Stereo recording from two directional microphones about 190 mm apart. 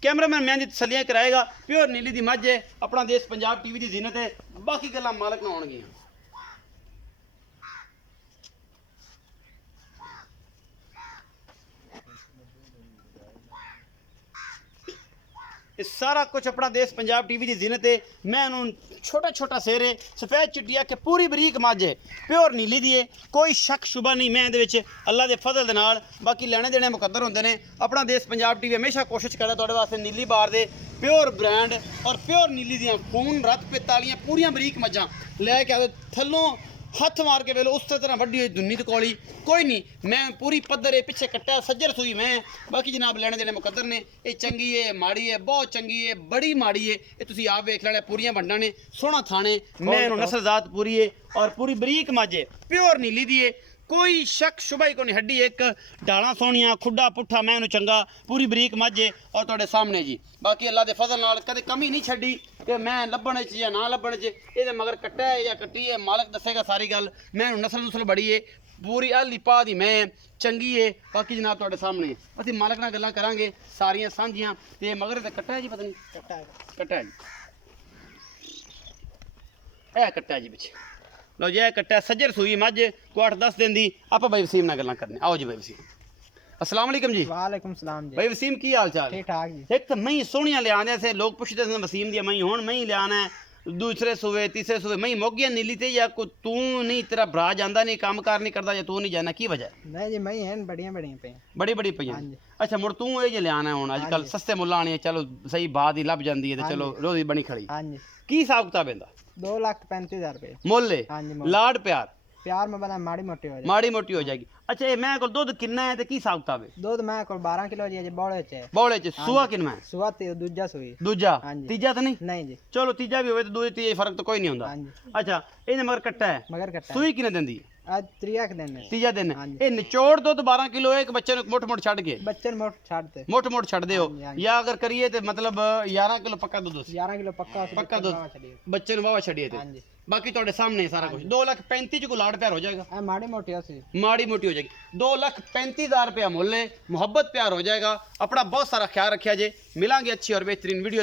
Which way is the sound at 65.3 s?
25° right (ahead or behind).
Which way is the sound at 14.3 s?
20° right (ahead or behind).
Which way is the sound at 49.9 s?
10° left (ahead or behind).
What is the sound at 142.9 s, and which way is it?
A man's voice, 25° right (ahead or behind).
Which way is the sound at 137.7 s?
45° right (ahead or behind).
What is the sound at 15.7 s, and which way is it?
Speech, 10° left (ahead or behind).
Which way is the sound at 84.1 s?
30° right (ahead or behind).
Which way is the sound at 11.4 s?
5° left (ahead or behind).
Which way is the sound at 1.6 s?
45° right (ahead or behind).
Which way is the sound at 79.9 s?
45° right (ahead or behind).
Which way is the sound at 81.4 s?
60° right (ahead or behind).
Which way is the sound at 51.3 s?
30° right (ahead or behind).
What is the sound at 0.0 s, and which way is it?
A man's voice, centre (ahead or behind).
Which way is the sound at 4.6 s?
10° left (ahead or behind).